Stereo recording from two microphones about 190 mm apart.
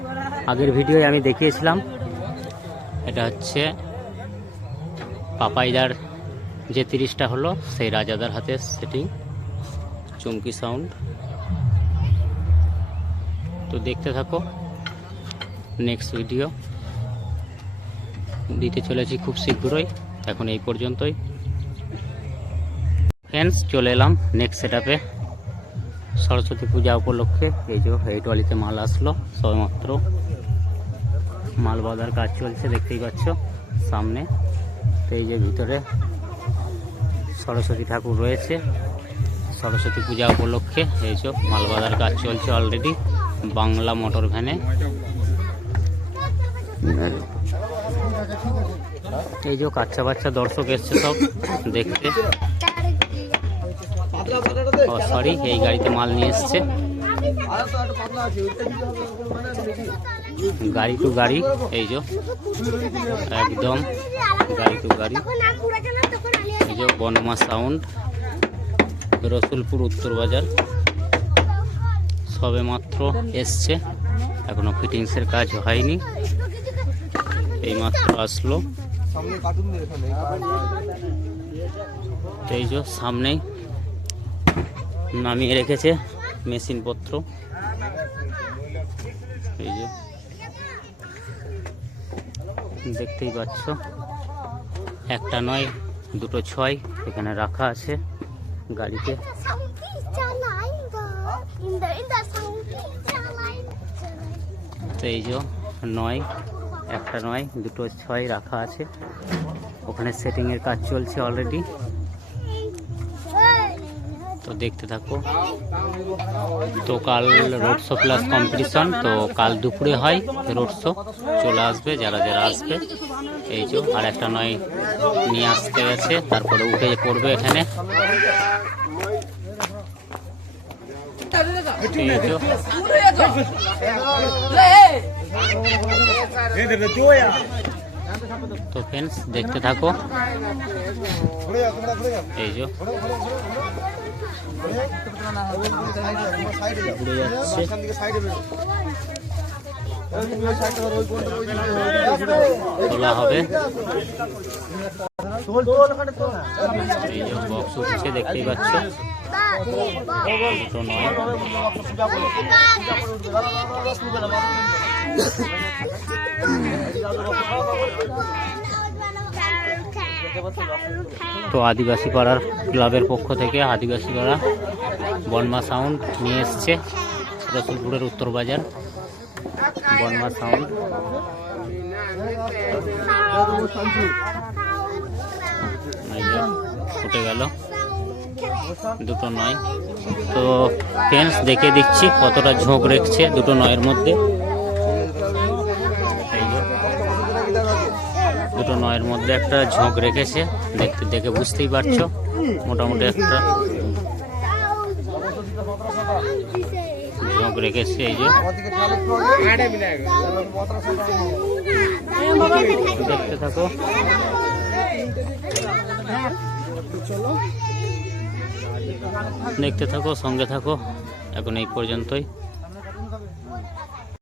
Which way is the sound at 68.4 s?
55° left (ahead or behind).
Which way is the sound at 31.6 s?
5° left (ahead or behind).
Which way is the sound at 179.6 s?
45° right (ahead or behind).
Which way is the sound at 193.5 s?
25° right (ahead or behind).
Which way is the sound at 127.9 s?
45° right (ahead or behind).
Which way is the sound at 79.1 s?
45° left (ahead or behind).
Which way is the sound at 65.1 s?
30° left (ahead or behind).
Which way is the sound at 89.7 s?
40° left (ahead or behind).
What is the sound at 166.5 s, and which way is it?
Speech, centre (ahead or behind).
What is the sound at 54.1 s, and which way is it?
Music, 45° left (ahead or behind).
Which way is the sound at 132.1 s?
60° left (ahead or behind).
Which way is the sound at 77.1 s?
Centre (ahead or behind).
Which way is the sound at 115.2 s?
35° right (ahead or behind).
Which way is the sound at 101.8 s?
10° right (ahead or behind).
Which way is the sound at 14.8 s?
5° left (ahead or behind).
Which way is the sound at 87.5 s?
60° left (ahead or behind).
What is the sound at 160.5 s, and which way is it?
Speech, 40° right (ahead or behind).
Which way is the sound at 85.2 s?
10° right (ahead or behind).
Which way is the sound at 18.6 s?
Centre (ahead or behind).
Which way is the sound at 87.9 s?
50° left (ahead or behind).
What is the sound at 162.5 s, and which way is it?
A child's voice, 25° left (ahead or behind).